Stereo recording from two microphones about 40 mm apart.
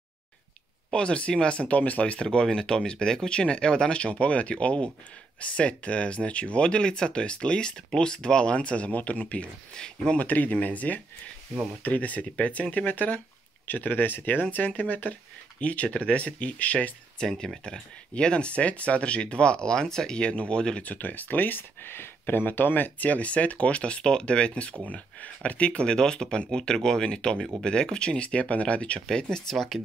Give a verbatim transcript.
Pozdrav svima, ja sam Tomislav iz trgovine Tom iz Bedekovčine. Evo danas ćemo pogledati ovu set znači vodilica, to jest list, plus dva lanca za motornu pilu. Imamo tri dimenzije, imamo trideset pet centimetara, četrdeset jedan centimetar i četrdeset šest centimetara. Jedan set sadrži dva lanca i jednu vodilicu, to jest list. Prema tome, cijeli set košta sto devetnaest kuna. Artikl je dostupan u trgovini Tomi u Bedekovčini, Stjepan Radića petnaest, svaki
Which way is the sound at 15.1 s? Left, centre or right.
Left.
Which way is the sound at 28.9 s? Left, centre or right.
Centre.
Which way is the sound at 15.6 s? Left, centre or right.
Left.